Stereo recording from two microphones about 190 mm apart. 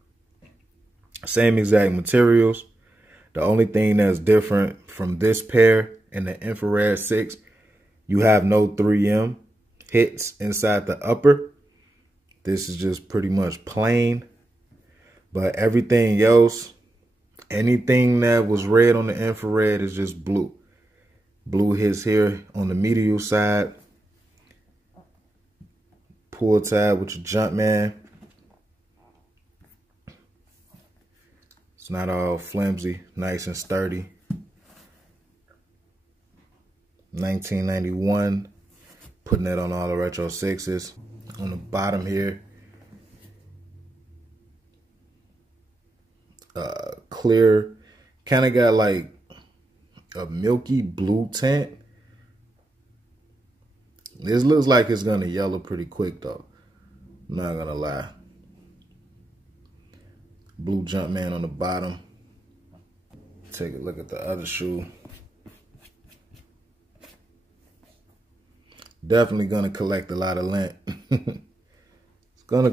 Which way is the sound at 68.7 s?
25° right (ahead or behind).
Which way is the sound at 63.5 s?
10° right (ahead or behind).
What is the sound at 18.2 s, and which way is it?
Speech, 15° right (ahead or behind).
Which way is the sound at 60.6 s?
25° right (ahead or behind).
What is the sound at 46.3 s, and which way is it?
Burping, 20° right (ahead or behind).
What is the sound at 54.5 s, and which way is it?
Speech, 20° right (ahead or behind).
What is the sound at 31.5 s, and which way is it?
Speech, 10° right (ahead or behind).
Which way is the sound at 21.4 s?
15° right (ahead or behind).